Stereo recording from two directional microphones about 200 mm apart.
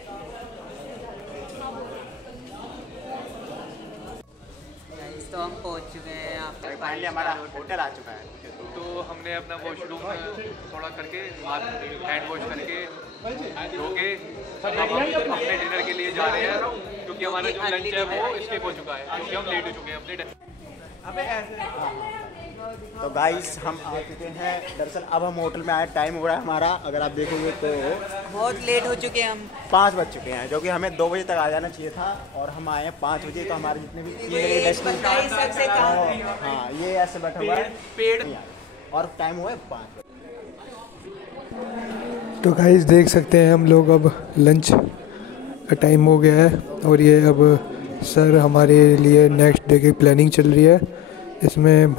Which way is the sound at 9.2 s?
5° right (ahead or behind).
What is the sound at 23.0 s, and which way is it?
A man's voice, 15° left (ahead or behind).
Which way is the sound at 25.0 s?
25° left (ahead or behind).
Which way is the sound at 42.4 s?
40° left (ahead or behind).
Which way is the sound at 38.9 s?
25° left (ahead or behind).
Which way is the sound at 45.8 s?
55° left (ahead or behind).